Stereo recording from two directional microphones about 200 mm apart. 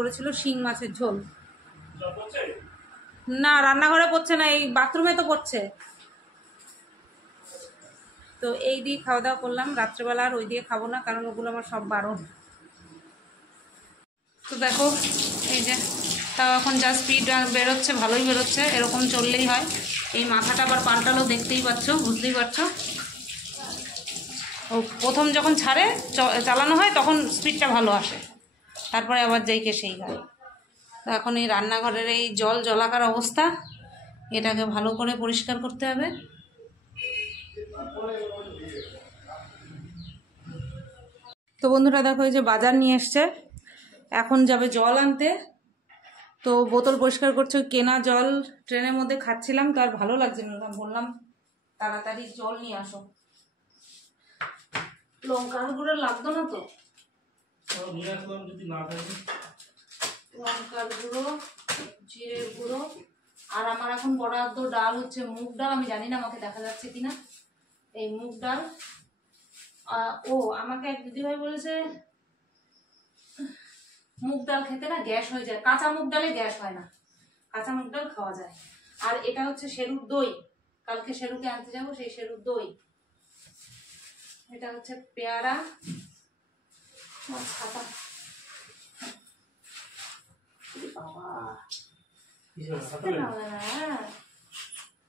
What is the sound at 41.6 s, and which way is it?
Speech, 20° right (ahead or behind).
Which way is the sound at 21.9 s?
5° left (ahead or behind).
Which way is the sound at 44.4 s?
30° right (ahead or behind).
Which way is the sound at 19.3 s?
Centre (ahead or behind).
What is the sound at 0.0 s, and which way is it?
Speech, 10° right (ahead or behind).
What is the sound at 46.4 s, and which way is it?
Speech, 20° right (ahead or behind).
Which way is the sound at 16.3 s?
5° left (ahead or behind).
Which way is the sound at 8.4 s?
5° right (ahead or behind).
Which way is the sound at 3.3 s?
Centre (ahead or behind).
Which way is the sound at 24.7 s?
Centre (ahead or behind).